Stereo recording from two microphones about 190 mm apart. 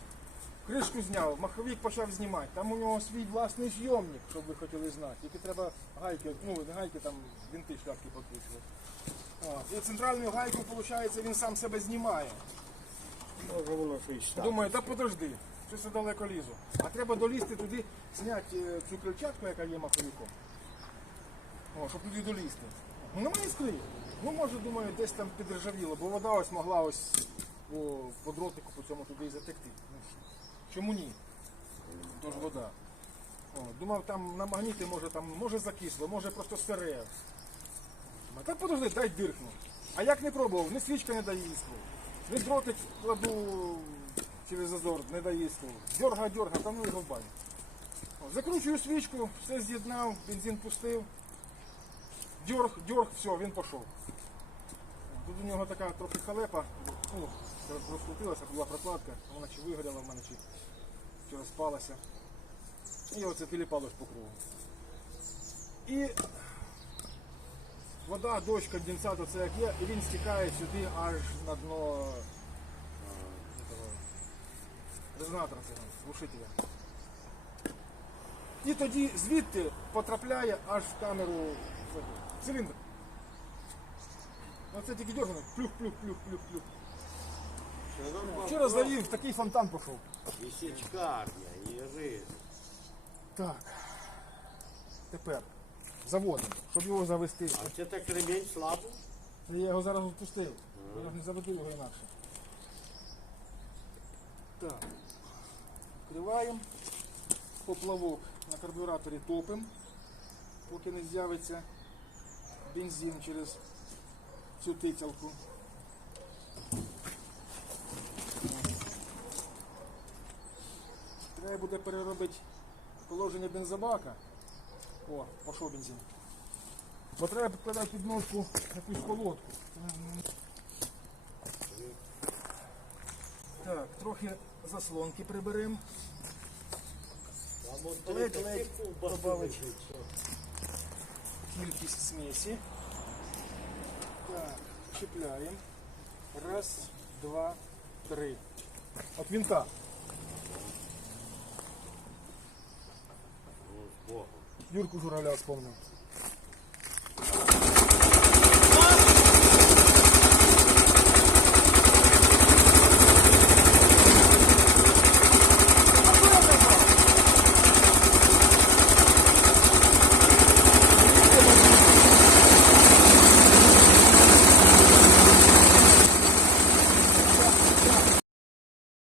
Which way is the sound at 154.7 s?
15° right (ahead or behind).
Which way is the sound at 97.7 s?
Centre (ahead or behind).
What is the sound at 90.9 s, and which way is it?
Speech, centre (ahead or behind).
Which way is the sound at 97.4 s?
15° left (ahead or behind).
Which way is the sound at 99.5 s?
30° left (ahead or behind).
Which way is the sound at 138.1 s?
5° left (ahead or behind).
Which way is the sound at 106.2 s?
30° left (ahead or behind).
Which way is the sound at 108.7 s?
30° left (ahead or behind).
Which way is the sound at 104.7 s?
20° left (ahead or behind).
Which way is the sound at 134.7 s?
5° left (ahead or behind).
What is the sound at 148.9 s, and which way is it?
Speech, 10° right (ahead or behind).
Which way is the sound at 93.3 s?
20° right (ahead or behind).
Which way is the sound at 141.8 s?
Centre (ahead or behind).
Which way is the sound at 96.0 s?
10° right (ahead or behind).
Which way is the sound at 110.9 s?
25° left (ahead or behind).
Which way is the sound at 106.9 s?
30° left (ahead or behind).